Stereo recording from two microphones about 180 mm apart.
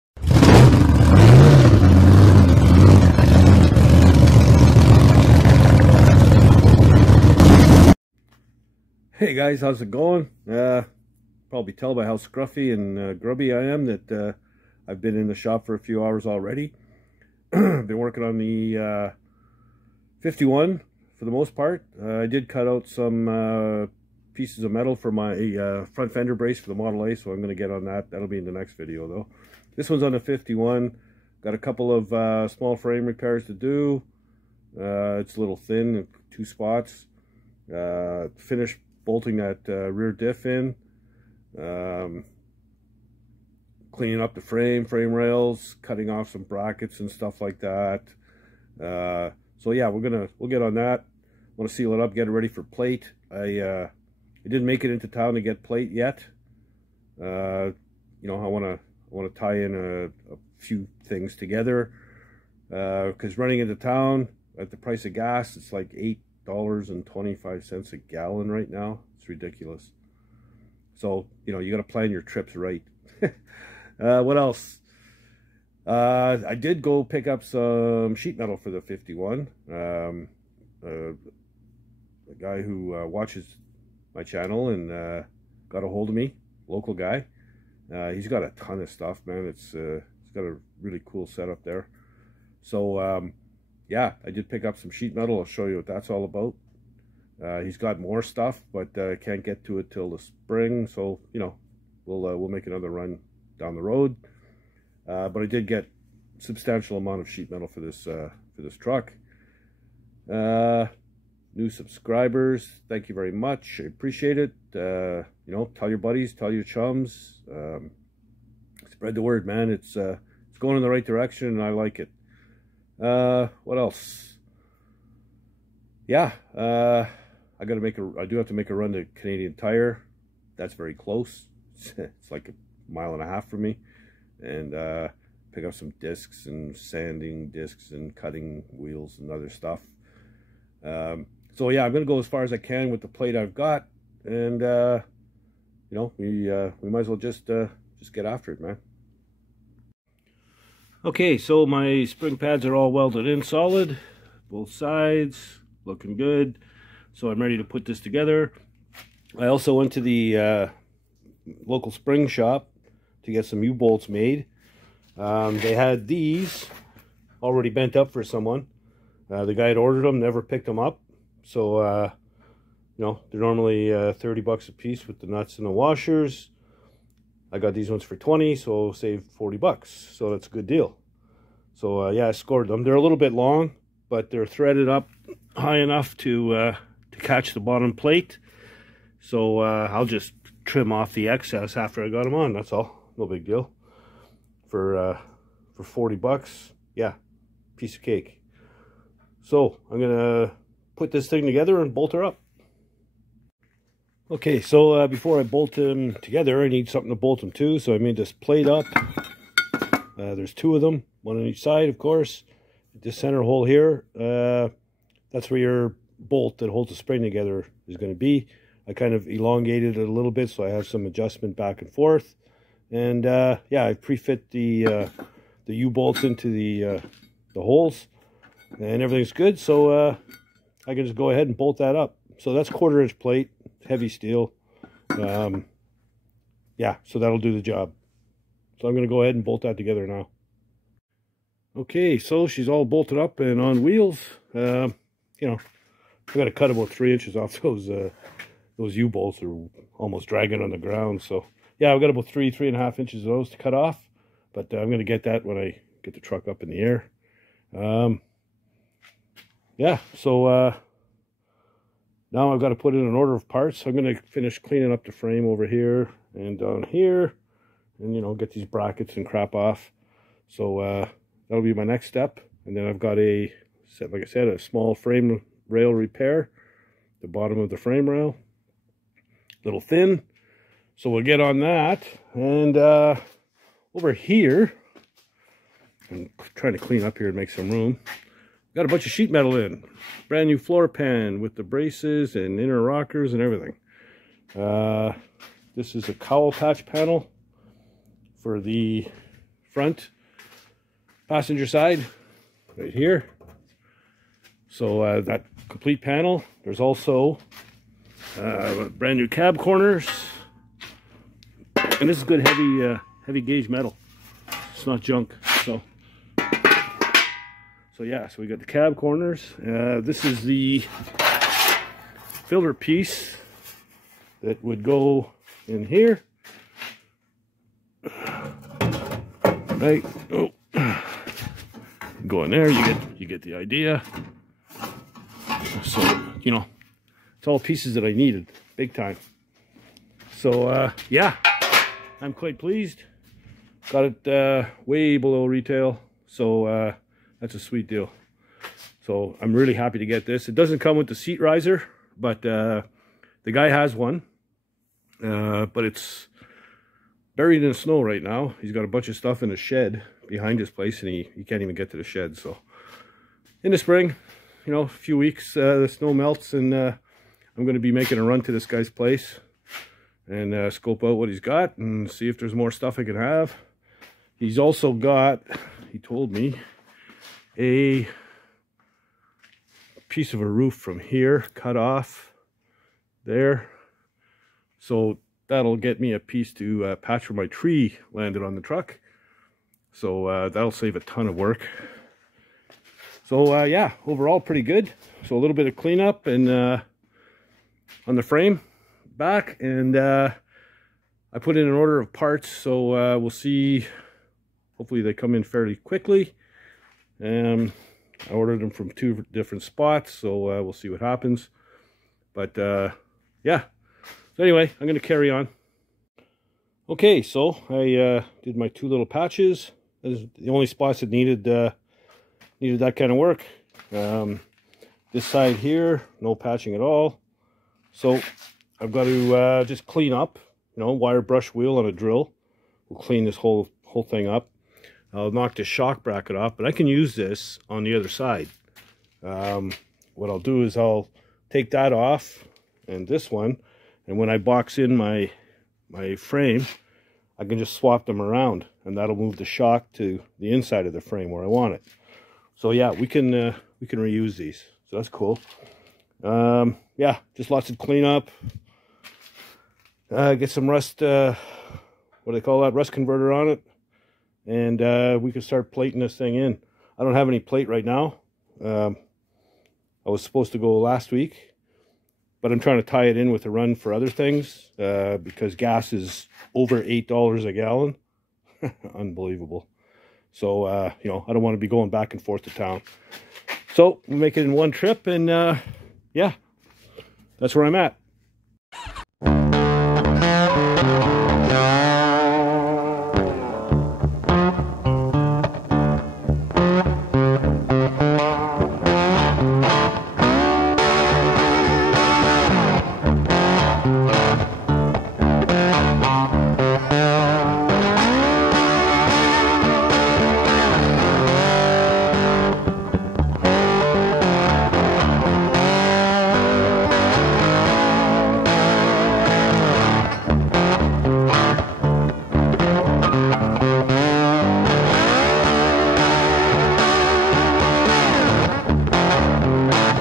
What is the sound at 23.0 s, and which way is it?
Speech, 15° right (ahead or behind).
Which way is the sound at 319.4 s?
Centre (ahead or behind).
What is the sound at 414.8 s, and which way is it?
Speech, centre (ahead or behind).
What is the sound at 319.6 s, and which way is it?
Speech, 15° right (ahead or behind).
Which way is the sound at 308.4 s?
10° right (ahead or behind).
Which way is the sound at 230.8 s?
Centre (ahead or behind).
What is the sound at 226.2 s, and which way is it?
Speech, centre (ahead or behind).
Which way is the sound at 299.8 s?
Centre (ahead or behind).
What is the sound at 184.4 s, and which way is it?
Speech, 5° right (ahead or behind).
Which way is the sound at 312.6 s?
10° right (ahead or behind).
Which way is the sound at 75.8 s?
15° right (ahead or behind).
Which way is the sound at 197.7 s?
Centre (ahead or behind).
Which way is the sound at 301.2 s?
Centre (ahead or behind).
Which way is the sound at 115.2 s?
15° right (ahead or behind).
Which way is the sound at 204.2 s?
Centre (ahead or behind).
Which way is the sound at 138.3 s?
15° right (ahead or behind).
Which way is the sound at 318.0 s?
5° right (ahead or behind).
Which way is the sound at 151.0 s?
Centre (ahead or behind).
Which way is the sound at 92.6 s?
15° right (ahead or behind).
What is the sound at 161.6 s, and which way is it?
Speech, 5° right (ahead or behind).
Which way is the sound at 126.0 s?
10° right (ahead or behind).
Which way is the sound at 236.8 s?
Centre (ahead or behind).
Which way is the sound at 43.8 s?
15° right (ahead or behind).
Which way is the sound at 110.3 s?
15° right (ahead or behind).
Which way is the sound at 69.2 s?
15° right (ahead or behind).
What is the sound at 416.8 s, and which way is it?
Speech, centre (ahead or behind).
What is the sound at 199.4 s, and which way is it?
Speech, centre (ahead or behind).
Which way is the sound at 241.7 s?
5° left (ahead or behind).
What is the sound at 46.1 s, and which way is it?
Speech, 15° right (ahead or behind).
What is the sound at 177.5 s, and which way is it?
Speech, centre (ahead or behind).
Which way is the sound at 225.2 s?
Centre (ahead or behind).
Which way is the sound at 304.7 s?
Centre (ahead or behind).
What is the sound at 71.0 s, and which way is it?
Speech, 15° right (ahead or behind).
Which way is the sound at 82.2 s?
10° right (ahead or behind).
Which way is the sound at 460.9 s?
Centre (ahead or behind).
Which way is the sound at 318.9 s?
15° left (ahead or behind).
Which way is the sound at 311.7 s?
10° right (ahead or behind).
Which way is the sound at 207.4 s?
Centre (ahead or behind).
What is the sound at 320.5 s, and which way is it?
Speech, 25° right (ahead or behind).